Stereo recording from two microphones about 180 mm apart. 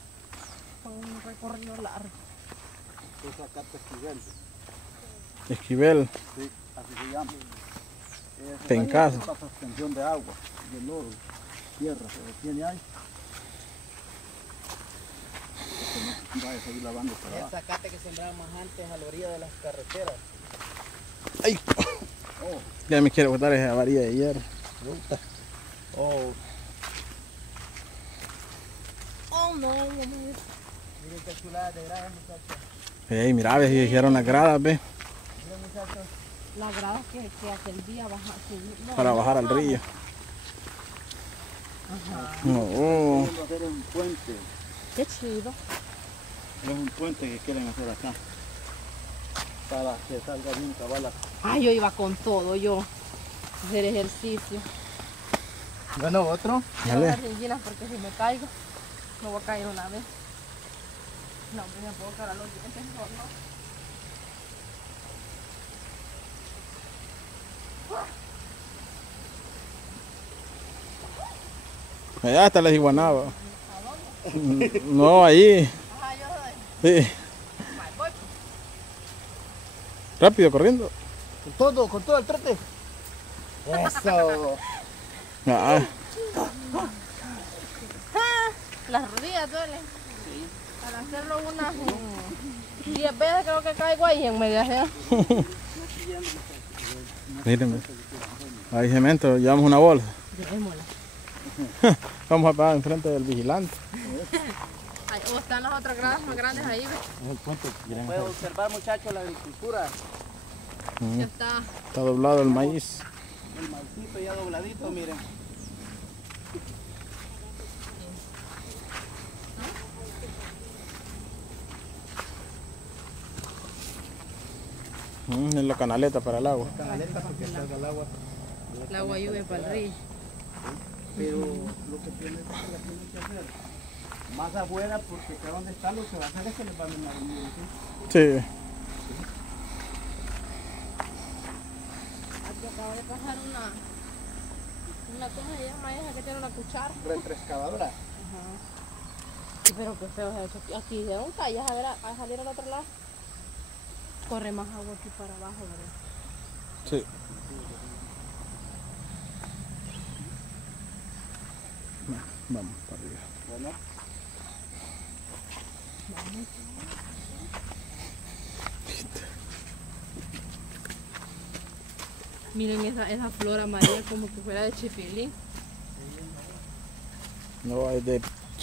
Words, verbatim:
Un recorrido largo. Es acá Esquivel. Esquivel. Sí, así se llama. Pencas. Es la suspensión de agua, de lodo, tierra, se detiene ahí. No vaya a seguir lavando para abajo. El zacate que sembramos antes a la orilla de las carreteras. ¡Ay! Oh. Ya me quiero botar esa varilla de hierro. Oh. Oh no, no, no. Miren qué chulada de gradas, muchachos. Ey, mira, ve si hicieron las gradas, ve. Miren, muchachos. Las gradas que, que aquel día baja, subir, no, para no, bajar al río. Ajá. No. Quieren hacer un puente. Qué chido. Es un puente que quieren hacer acá. Para que salga bien cabal. Ay, yo iba con todo, yo. Hacer ejercicio. Bueno, otro. Dale. Porque si me caigo, me voy a caer una vez. No, me puedo caer a los dientes, no, no. Allá está la iguanaba. ¿A dónde? No, ahí. Ajá, yo soy. Sí. Voy. Rápido, corriendo. Con todo, con todo el trote. Eso. Ah. Las rodillas duelen. Sí. Al hacerlo unas diez veces creo que caigo ahí en media. Mírenme. Hay cemento, llevamos una bolsa. Llevémosla. Vamos a parar enfrente del vigilante. O están las otras gradas más grandes ahí. Puedo observar, muchachos, la agricultura. Mm. Ya está. Está doblado el maíz. El maicito ya dobladito, miren. Mm, es la canaleta para el agua. La canaleta porque salga el agua. El agua llueve para el río. Pero lo que tiene que hacer más afuera, porque acá donde está lo que va a hacer es que les van a venir. Sí. Aquí acabo de pasar una una cosa que llama esa que tiene una cuchara. Retrescadora. Ajá. Sí, pero qué feo es eso. Aquí hicieron calles a ver a salir al otro lado. Corre más agua aquí para abajo, ¿verdad? Sí. Vamos para arriba. Bueno. Vamos. Miren esa, esa flor amarilla como que fuera de chipilín. No, es de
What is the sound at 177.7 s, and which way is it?
Speech, 20° right (ahead or behind).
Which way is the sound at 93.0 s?
10° left (ahead or behind).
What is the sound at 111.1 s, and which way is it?
Speech, 45° right (ahead or behind).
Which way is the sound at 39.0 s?
10° right (ahead or behind).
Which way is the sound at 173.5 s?
80° right.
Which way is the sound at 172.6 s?
85° right.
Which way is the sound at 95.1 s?
5° right (ahead or behind).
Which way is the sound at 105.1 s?
65° right (ahead or behind).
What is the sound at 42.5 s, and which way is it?
Speech, 5° right (ahead or behind).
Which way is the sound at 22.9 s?
Centre (ahead or behind).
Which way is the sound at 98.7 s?
5° left (ahead or behind).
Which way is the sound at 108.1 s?
5° right (ahead or behind).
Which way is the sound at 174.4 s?
90° right.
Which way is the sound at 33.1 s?
5° right (ahead or behind).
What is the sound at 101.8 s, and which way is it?
Speech, 5° right (ahead or behind).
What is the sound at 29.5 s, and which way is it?
A child's voice, 65° right (ahead or behind).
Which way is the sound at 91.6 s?
10° left (ahead or behind).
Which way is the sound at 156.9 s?
5° right (ahead or behind).